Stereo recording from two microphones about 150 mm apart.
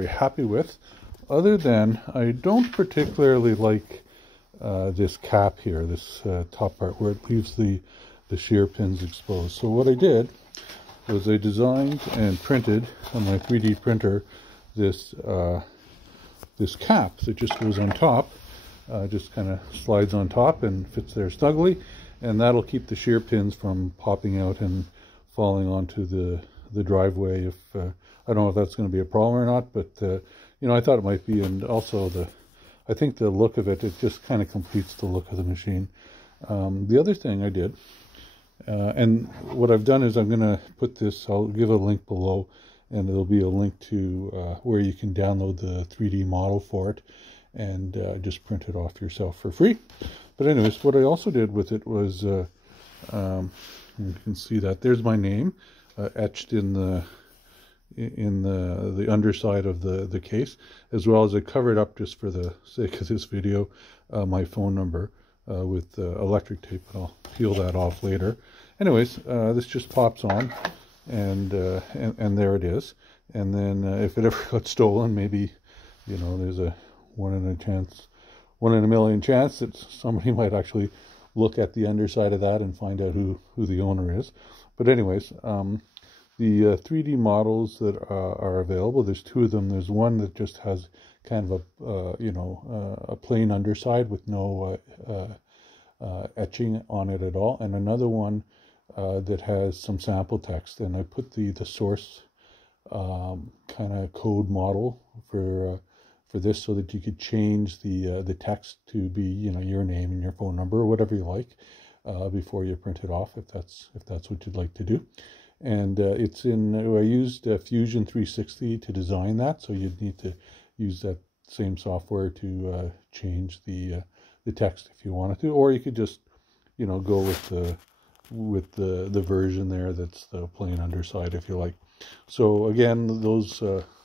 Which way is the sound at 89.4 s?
30° right (ahead or behind).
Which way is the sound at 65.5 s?
5° right (ahead or behind).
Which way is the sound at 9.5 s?
40° right (ahead or behind).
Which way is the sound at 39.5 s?
30° right (ahead or behind).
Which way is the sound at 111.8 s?
30° right (ahead or behind).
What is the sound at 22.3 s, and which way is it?
Speech, 20° right (ahead or behind).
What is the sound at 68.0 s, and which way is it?
Speech, 15° right (ahead or behind).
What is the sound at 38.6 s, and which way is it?
Speech, 50° right (ahead or behind).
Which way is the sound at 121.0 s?
35° right (ahead or behind).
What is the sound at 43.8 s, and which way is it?
Speech, 50° right (ahead or behind).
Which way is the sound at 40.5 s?
40° right (ahead or behind).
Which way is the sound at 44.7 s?
50° right (ahead or behind).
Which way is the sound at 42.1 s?
40° right (ahead or behind).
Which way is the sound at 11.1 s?
20° right (ahead or behind).